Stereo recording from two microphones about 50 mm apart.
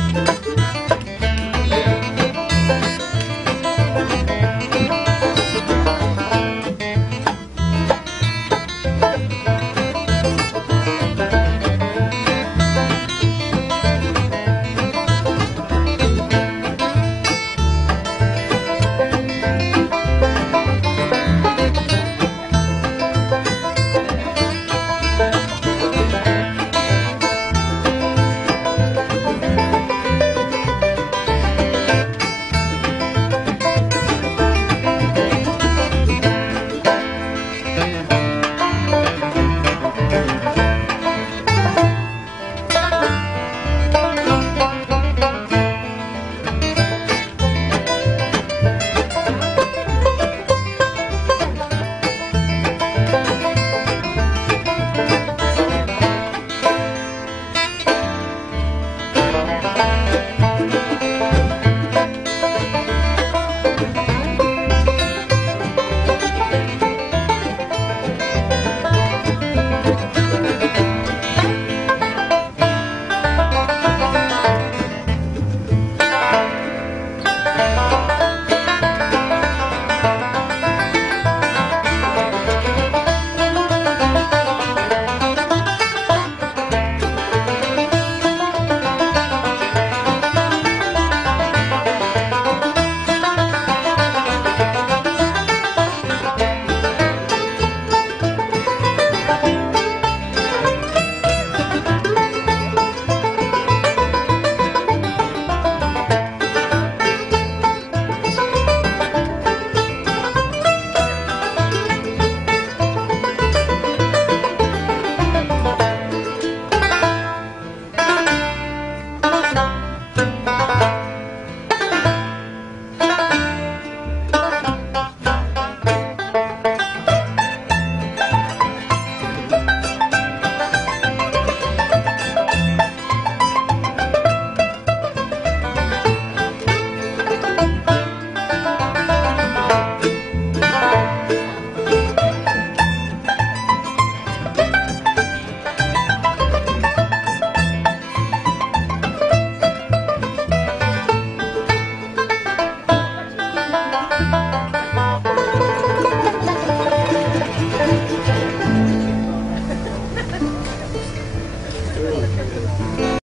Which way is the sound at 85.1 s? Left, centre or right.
Centre.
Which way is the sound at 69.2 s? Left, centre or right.
Centre.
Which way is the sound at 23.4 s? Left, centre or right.
Centre.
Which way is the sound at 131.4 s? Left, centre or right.
Centre.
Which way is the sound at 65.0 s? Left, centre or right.
Centre.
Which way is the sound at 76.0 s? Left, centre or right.
Centre.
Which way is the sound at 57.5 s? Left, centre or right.
Centre.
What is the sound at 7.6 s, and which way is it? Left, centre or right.
Music, centre.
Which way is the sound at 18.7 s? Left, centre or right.
Centre.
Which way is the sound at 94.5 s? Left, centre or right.
Centre.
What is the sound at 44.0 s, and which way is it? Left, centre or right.
Music, centre.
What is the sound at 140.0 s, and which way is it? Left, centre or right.
Music, centre.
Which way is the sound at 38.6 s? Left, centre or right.
Centre.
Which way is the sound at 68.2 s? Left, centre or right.
Centre.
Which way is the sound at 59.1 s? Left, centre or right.
Centre.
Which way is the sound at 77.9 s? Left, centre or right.
Centre.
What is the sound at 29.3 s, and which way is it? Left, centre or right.
Music, centre.